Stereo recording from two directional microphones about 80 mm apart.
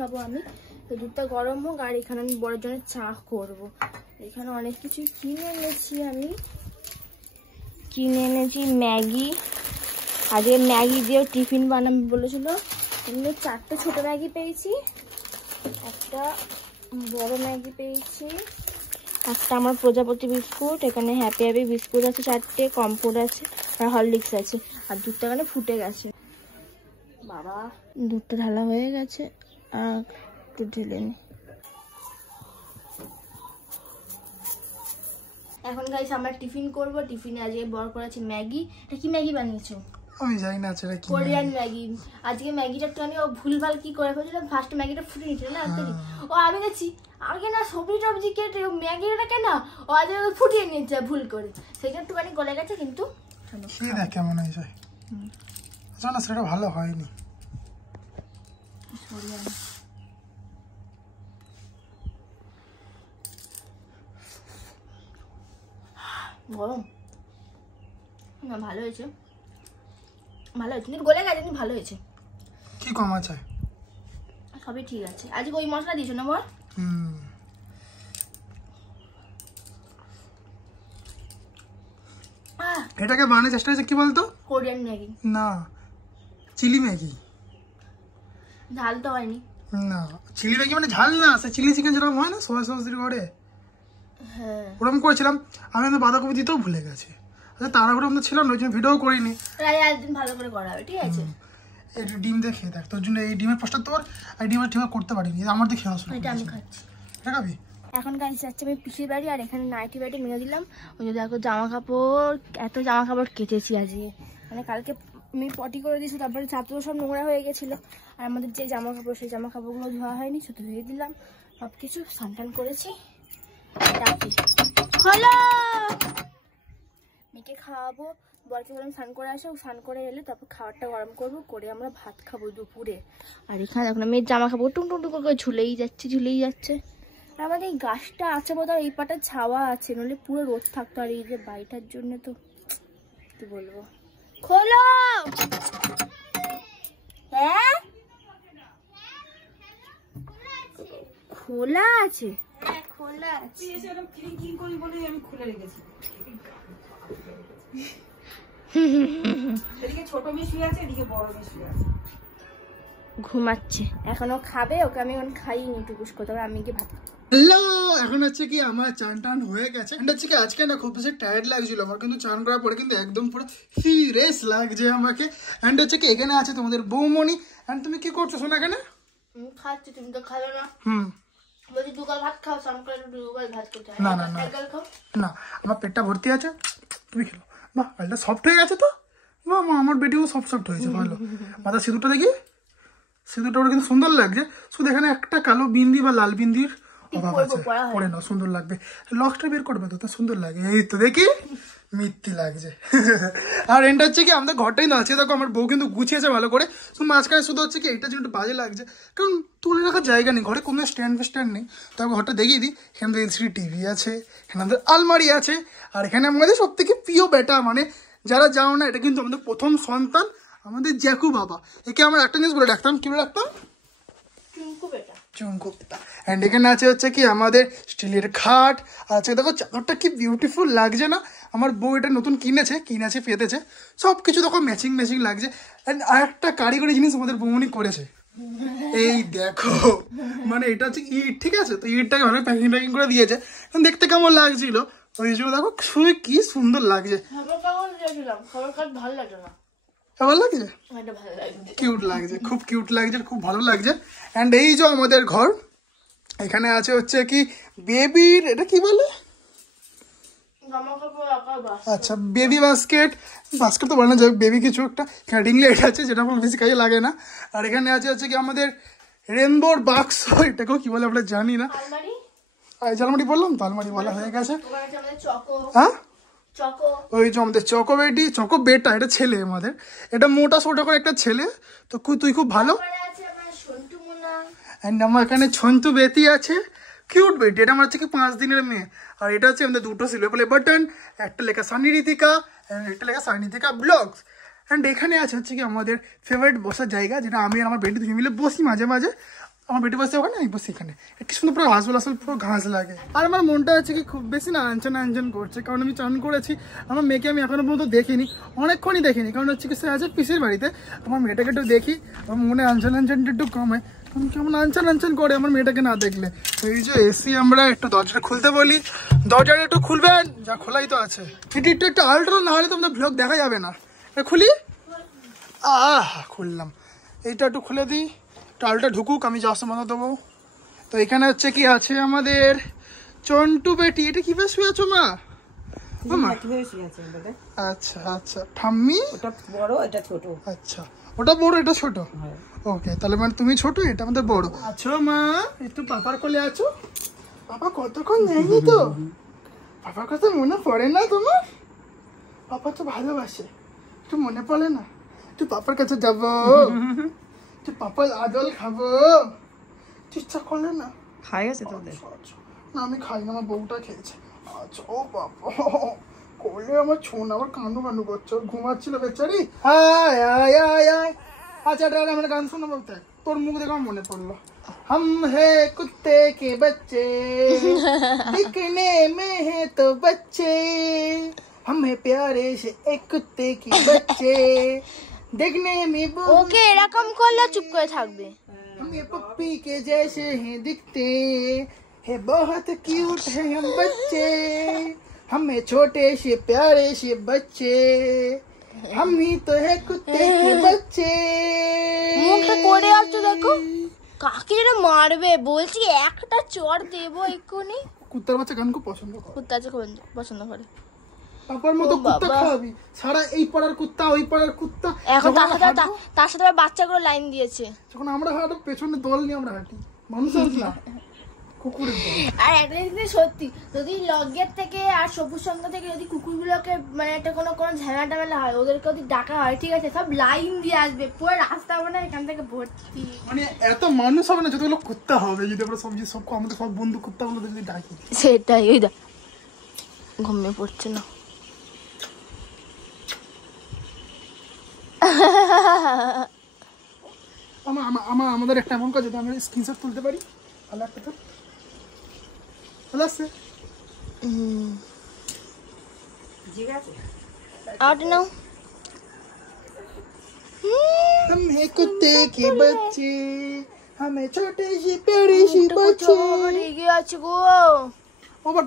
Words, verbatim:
খাবো আমি। তো দুধটা গরম হোক, আর এখানে আমি বড় জন্য চা করবো। এখানে অনেক কিছু কিনে এনেছি আমি। কিনে এনেছি ম্যাগি, আজকে ম্যাগি দিয়েও টিফিন বানাবো বলেছিল। এমনি চারটে ছোট ম্যাগি পেয়েছি, একটা বড় ম্যাগি পেয়েছি, একটা আমার প্রজাপতি বিস্কুট, এখানে হ্যাপি হ্যাপি বিস্কুট আছে চারটে, কম্পোট আছে আর হরলিক্স আছে, আর দুধটা এখানে ফুটে গেছে। বাবা দুধটা ঢালা হয়ে গেছে, আর একটু ঢেলে নি। এখন গাইস আমরা টিফিন করব। টিফিনে আজকে বড় করে আছে ম্যাগি। এটা কি ম্যাগি বানিয়েছো? আমি জানি না এটা কি, কোরিয়ান ম্যাগি। আজকে ম্যাগিটা তো আমি ও ভুলভাল কি করে ফেলেছিল, ফার্স্ট ম্যাগিটা ফুটে নিতে না আজকে। ও আমি গেছি আগে না সবজি টবজি কেটে ম্যাগিটা কেন ও আজকে ফুটিয়ে নিয়েছে ভুল করে, সেটা একটুখানি গলে গেছে। কিন্তু খেয়ে দেখ কেমন হয়েছে। আচ্ছা না সেটা ভালো হয়নি। গরম না, ভালো হয়েছে, ভালো হয়েছে, কিন্তু গলে গেছে, কিন্তু ভালো হয়েছে। কি কম আছে? সবই ঠিক আছে। আজকে ওই মশলা দিয়েছো না বল? হুম এটাকে বানানোর চেষ্টা হয়েছে কি বলতো? কোরিয়ান ম্যাগি না, চিলি ম্যাগি। ঝাল তো হয়নি না, চিলি ম্যাগি মানে ঝাল না, সে চিলি চিকেন যেরকম হয় না সয়া সস দিয়ে করে, হ্যাঁ ওরকম করেছিলাম আমি। আমি বাঁধাকপি দিতেও ভুলে গেছি। আচ্ছা তাড়াহুড়ো আমরা ছিলাম না, ওই জন্য ভিডিও করিনি। একদিন ভালো করে করা হবে, ঠিক আছে? একটু ডিম দিয়ে খেয়ে দেখ, তোর জন্য এই ডিমের পোস্টটা তোর, আর ডিমের ঠিক করতে পারিনি, আমার দিয়ে খেয়ে আসো। এটা আমি খাচ্ছি, এটা খাবি? এখন গাইস যাচ্ছে আমি পিসির বাড়ি, আর এখানে নাইটি বাড়ি মেরে দিলাম। ওই যে দেখো জামা কাপড়, এত জামা কাপড় কেটেছি আজকে, মানে কালকে আমি পটি করে দিয়েছি, তারপরে ছাত্র সব নোংরা হয়ে গেছিলো, আর আমাদের যে জামা কাপড় সেই জামা কাপড়গুলো ধোয়া হয়নি, শুধু ধুয়ে দিলাম। সব কিছু সানটান করেছি। হ্যালো মেয়েকে খাওয়াবো, বলকে বললাম স্নান করে আসো, স্নান করে এলে তারপর খাবারটা গরম করবো, করে আমরা ভাত খাবো দুপুরে। আর এখানে এখন মেয়ের জামা কাপড় টুন টুন টুন করে ঝুলেই যাচ্ছে ঝুলেই যাচ্ছে। আর আমাদের এই গাছটা আছে বোধ হয়, এই পাটা ছাওয়া আছে, নইলে পুরো রোদ থাকতো। আর এই যে বাড়িটার জন্য তো কি বলবো। খোলো, হ্যাঁ খোলা আছে, খোলা আছে, আমি খুলে রেখেছি। এদিকে ছোট মেয়ে আছে, এদিকে বড় মেয়ে আছে, ঘুমাচ্ছে। এখনো খাবে, ওকে আমি এখন খাইনি, একটু বুঝ করতে হবে, আমি কি ভাত। হ্যালো, এখন হচ্ছে কি আমার চান টান হয়ে গেছে। হচ্ছে কি আজকে না খুব বেশি টায়ার্ড লাগছিল আমার, কিন্তু চান করার পরে কিন্তু একদম পুরো ফ্রেশ লাগছে আমাকে। এন্ড হচ্ছে কি এখানে আছে তোমাদের বৌমণি। এন্ড তুমি কি করছো শোনা? এখানে খাচ্ছি, তুমি তো খাবে না। হুম বলছি দুগাল ভাত খাও, সকালে দুগাল ভাত খেতে হয়। না না না না, আমার পেটটা ভর্তি আছে, তুমি খেলো। বাহ গালটা সফট হয়ে গেছে তো, বাহ আমার বেটিও সফট সফট হয়েছে, ভালো। মাথা সিঁদুরটা দেখি, সিঁদুরটা ওটা কিন্তু সুন্দর লাগছে, শুধু এখানে একটা কালো বিন্দি বা লাল বিন্দির অভাব আছে, পরে না সুন্দর লাগবে। লকটা বের করবে তো, তা সুন্দর লাগে। এই তো দেখি মিথ্যি লাগছে। আর এন্ড হচ্ছে কি আমাদের ঘরটাই না আছে, দেখো আমার বউ কিন্তু গুছিয়েছে ভালো করে। শুধু মাঝখানে শুধু হচ্ছে কি এটা যেন একটু বাজে লাগছে, কারণ তুলে রাখার জায়গা নেই, ঘরে কোনো স্ট্যান্ড ফ্যান্ড নেই। তো আমি ঘরটা দেখিয়ে দিই, এখানে আমাদের এলসিডি টিভি আছে, এখানে আমাদের আলমারি আছে, আর এখানে আমাদের সব থেকে প্রিয় বেটা, মানে যারা যাও না এটা কিন্তু আমাদের প্রথম সন্তান, আমাদের জ্যাকু বাবা। একে আমরা একটা জিনিস বলে ডাকতাম, কি বলে ডাকতাম? চুমকু বেটা, চুমকু বেটা। অ্যান্ড এখানে আছে হচ্ছে কি আমাদের স্টিলের খাট আছে, দেখো চাদরটা কি বিউটিফুল লাগছে না? আমার বউ এটা নতুন কিনেছে, কিনেছে পেতেছে, সব কিছু দেখো ম্যাচিং ম্যাচিং লাগছে। অ্যান্ড আর একটা কারিগরি জিনিস আমাদের বৌমনি করেছে, এই দেখো, মানে এটা হচ্ছে ইট, ঠিক আছে? তো ইটটাকে অনেক প্যাকিং প্যাকিং করে দিয়েছে, দেখতে কেমন লাগছিল ওই জন্য দেখো, শুয়ে কি সুন্দর লাগছে। ভালো লাগছে না, ভালো লাগছে, এটা ভালো লাগছে, কিউট লাগছে, খুব কিউট লাগছে, খুব ভালো লাগছে। এন্ড এই যে আমাদের ঘর, এখানে আছে হচ্ছে কি বেবির, এটা কি বলে, আচ্ছা বেবি বাস্কেট, বাস্কেট তো বলে না, যাই বেবি কিছু একটা রিং লাইট আছে যেটা আমার বেশি কাজে লাগে না। আর এখানে আছে হচ্ছে কি আমাদের রেনবোর বাক্স, এটাকেও কি বলে আমরা জানি না, আলমারি বললাম তো, আলমারি বলা হয়ে গেছে। হ্যাঁ ওই যে আমাদের চকো বেটি, চকো বেটা, এটা ছেলে আমাদের, এটা মোটা সোটা করে একটা ছেলে, তো তুই খুব ভালো। আমার এখানে ছন্তু বেটি আছে, কিউট বেটি, এটা আমার হচ্ছে কি পাঁচ দিনের মেয়ে। আর এটা হচ্ছে আমাদের দুটো সিলভার প্লে বাটন, একটা লেখা সানি রিতিকা, একটা লেখা সানি রিতিকা ব্লগস। অ্যান্ড এখানে আছে হচ্ছে কি আমাদের ফেভারিট বসার জায়গা, যেটা আমি আর আমার বেটি দুই মিলে বসি মাঝে মাঝে, আমার বেটি বসে ওখানে, আমি বসি এখানে, কি সুন্দর পুরো আসল আসল পুরো ঘাস লাগে। আর আমার মনটা হচ্ছে কি খুব বেশি না আনচান আনচান করছে, কারণ আমি চান করেছি, আমার মেয়েকে আমি এখনো পর্যন্ত দেখিনি, অনেকক্ষণই দেখিনি, কারণ হচ্ছে কি সে আছে পিসির বাড়িতে, আমার মেয়েটাকে একটু দেখি, আমার মনে আনচান আনচানটা একটু কমে, কেমন আনচান আনচান করে আমার মেয়েটাকে না দেখলে। এই যে এসি, আমরা একটু দরজাটা খুলতে বলি, দরজাটা একটু খুলবেন, যা খোলাই তো আছে, এটি একটু একটু আল্ট্রা, না হলে তোমাদের ব্লগ দেখা যাবে না। খুলি, আহ খুললাম, এইটা একটু খুলে দিই, টালটা ঢুকুক, আমি যাওয়ার সময় দেবো। তো এখানে হচ্ছে কি আছে আমাদের চন্টু বেটি, এটা কি বেশ শুয়ে আছো মা? আচ্ছা আচ্ছা ঠাম্মি, ওটা বড় এটা ছোট, আচ্ছা ওটা বড় এটা ছোট, ওকে তাহলে মানে তুমি ছোট, এটা আমাদের বড়। আচ্ছা মা একটু পাপার কোলে আছো, পাপা কতক্ষণ নেয়নি তো, পাপার কথা মনে পড়ে না তোমার? পাপা তো ভালোবাসে, একটু মনে পড়ে না? একটু পাপার কাছে যাবো, তুই পাপার আদল খাবো, ইচ্ছা করলে না? খাই আছে তোদের? না আমি খাই না, আমার বউটা খেয়েছে। আচ্ছা ও বাবা, করলে আমার ছোন আবার কান্দু কান্দু করছে, ঘুমাচ্ছিল বেচারি। আয় আয় আয় আয়, আচ্ছা এটা আমরা গান শোনা বলতে, তোর মুখ দেখে আমার মনে পড়লো, हम है कुत्ते के बच्चे दिखने में है तो बच्चे, हम है प्यारे से एक कुत्ते के बच्चे देखने में। ওকে এরকম করলে চুপ করে থাকবে। हम ये पप्पी के जैसे हैं दिखते है, बहुत क्यूट है हम बच्चे, हम है छोटे से प्यारे से बच्चे, हम ही तो है कुत्ते के बच्चे। মুখটা করে আর তো দেখো কাকে যেন মারবে, বলছি একটা চড় দেবো এক্ষুনি। কুত্তার বাচ্চা গান খুব পছন্দ করে, কুত্তা পছন্দ করে, পাপার মতো কুত্তা খাওয়াবি, সারা এই পাড়ার কুত্তা ওই পাড়ার কুত্তা, এখন তার সাথে তার সাথে বাচ্চাগুলো লাইন দিয়েছে, যখন আমরা হাঁটো পেছনে দল নিয়ে আমরা হাঁটি, মানুষ না কুকুরের দল। আর একটা জিনিস সত্যি, যদি লগের থেকে আর সবুজ সংখ্যা থেকে যদি কুকুরগুলোকে মানে একটা কোনো কোনো ঝামেলা টামেলা হয়, ওদেরকে যদি ডাকা হয় ঠিক আছে, সব লাইন দিয়ে আসবে, পুরো রাস্তা হবে না এখান থেকে ভর্তি, মানে এত মানুষ হবে না যতগুলো কুত্তা হবে, যদি আমরা সব সব আমাদের সব বন্ধু কুত্তাগুলো যদি ডাকি। সেটাই, ওই দা ঘুমিয়ে পড়ছে না, আমাদের একটা এমন কাজ, যদি আমরা স্ক্রিনশট তুলতে পারি ভালো একটা, তো ভালো আছে। हम है कुत्ते के बच्चे, हमें छोटे से प्यारे से बच्चे।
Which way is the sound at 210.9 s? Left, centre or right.
Left.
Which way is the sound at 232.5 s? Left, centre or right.
Centre.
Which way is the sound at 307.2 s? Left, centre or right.
Centre.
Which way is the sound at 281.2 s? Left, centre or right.
Left.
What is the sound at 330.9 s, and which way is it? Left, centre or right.
Speech, centre.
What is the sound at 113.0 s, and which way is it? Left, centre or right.
Speech, centre.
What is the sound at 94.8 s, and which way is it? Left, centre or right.
Speech, left.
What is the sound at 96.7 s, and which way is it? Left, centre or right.
Speech, left.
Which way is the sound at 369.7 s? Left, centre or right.
Left.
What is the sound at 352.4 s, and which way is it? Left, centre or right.
Speech, left.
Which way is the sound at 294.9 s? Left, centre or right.
Right.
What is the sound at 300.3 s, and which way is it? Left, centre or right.
Speech, right.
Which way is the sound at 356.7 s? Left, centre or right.
Left.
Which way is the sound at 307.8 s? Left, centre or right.
Left.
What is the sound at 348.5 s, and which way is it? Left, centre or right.
Speech, centre.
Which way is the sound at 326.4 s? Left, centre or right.
Left.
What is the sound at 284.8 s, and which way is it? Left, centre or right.
Speech, left.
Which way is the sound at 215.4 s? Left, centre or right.
Left.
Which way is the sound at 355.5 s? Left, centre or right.
Left.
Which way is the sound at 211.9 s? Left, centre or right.
Left.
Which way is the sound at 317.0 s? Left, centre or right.
Left.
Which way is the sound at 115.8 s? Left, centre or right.
Left.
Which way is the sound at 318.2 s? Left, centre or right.
Left.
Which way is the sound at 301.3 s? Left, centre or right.
Right.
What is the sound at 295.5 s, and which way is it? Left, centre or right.
Speech, right.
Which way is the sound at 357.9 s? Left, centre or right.
Centre.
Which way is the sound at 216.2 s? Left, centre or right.
Left.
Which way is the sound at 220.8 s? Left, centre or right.
Left.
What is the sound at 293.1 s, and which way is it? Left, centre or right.
A woman's voice, centre.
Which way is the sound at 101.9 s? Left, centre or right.
Left.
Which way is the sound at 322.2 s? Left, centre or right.
Left.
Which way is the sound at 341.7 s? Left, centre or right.
Left.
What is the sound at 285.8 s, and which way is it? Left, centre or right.
Speech, centre.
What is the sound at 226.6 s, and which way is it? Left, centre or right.
Speech, left.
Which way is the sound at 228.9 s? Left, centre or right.
Left.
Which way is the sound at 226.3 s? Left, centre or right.
Left.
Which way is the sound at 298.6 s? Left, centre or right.
Right.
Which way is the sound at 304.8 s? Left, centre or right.
Left.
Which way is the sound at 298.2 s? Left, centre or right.
Centre.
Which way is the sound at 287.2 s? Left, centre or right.
Centre.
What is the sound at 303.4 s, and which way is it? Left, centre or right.
Speech, left.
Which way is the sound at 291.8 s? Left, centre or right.
Right.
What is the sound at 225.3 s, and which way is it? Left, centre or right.
Speech, centre.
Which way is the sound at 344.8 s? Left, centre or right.
Left.